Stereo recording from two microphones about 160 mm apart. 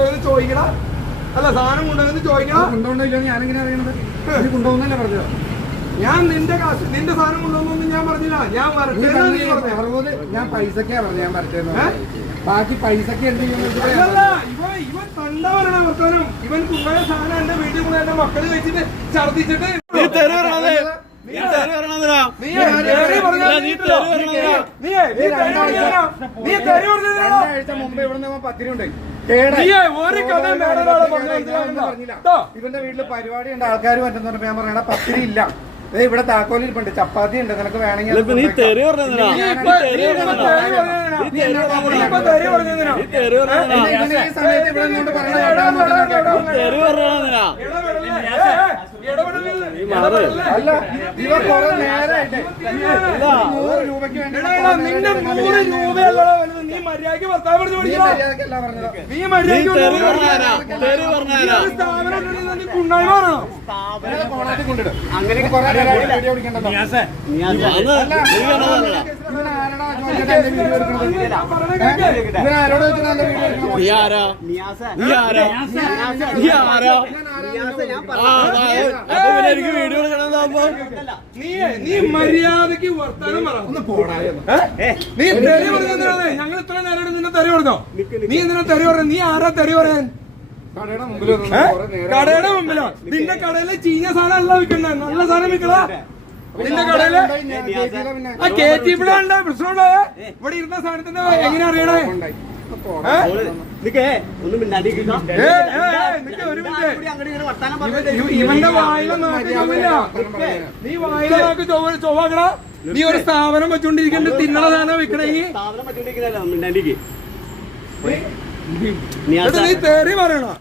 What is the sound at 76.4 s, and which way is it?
A man's voice, 75° right (ahead or behind).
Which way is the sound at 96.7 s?
5° right (ahead or behind).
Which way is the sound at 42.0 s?
20° right (ahead or behind).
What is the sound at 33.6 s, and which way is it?
Speech, 20° right (ahead or behind).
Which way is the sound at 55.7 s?
20° right (ahead or behind).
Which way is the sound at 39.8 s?
45° right (ahead or behind).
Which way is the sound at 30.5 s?
20° right (ahead or behind).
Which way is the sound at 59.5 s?
55° right (ahead or behind).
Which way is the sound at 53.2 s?
40° right (ahead or behind).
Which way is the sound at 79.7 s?
75° right (ahead or behind).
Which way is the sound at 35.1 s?
20° right (ahead or behind).